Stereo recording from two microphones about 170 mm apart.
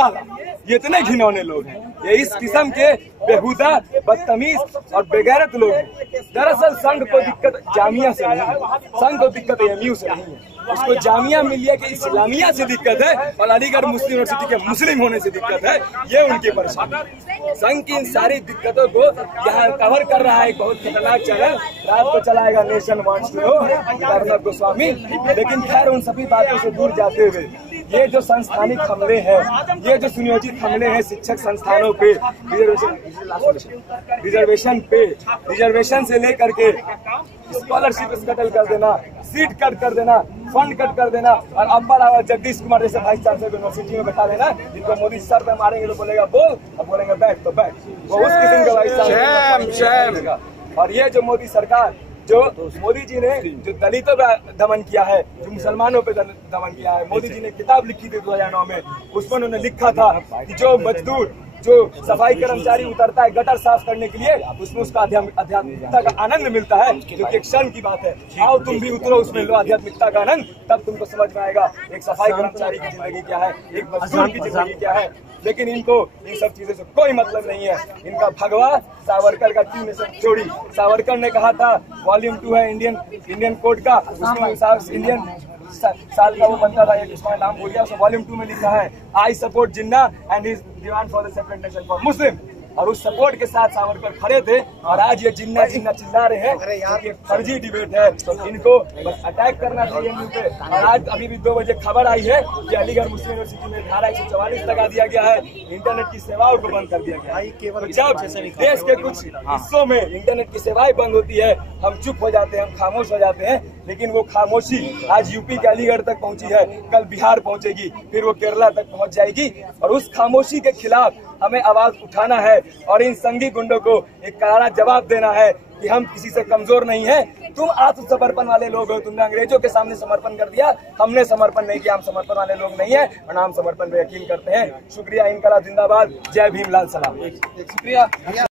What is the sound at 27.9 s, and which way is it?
A man's voice, 30° right (ahead or behind).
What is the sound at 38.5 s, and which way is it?
A man's voice, 15° right (ahead or behind).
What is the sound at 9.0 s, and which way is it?
A man's voice, 15° right (ahead or behind).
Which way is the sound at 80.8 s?
15° right (ahead or behind).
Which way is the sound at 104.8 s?
65° right (ahead or behind).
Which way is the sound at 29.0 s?
15° right (ahead or behind).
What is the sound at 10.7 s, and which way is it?
A man's voice, 25° right (ahead or behind).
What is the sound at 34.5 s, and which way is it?
A man's voice, 30° left (ahead or behind).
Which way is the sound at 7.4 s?
Centre (ahead or behind).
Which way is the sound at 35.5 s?
15° left (ahead or behind).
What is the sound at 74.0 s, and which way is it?
Speech, 20° left (ahead or behind).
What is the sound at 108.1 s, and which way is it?
A man's voice, 30° right (ahead or behind).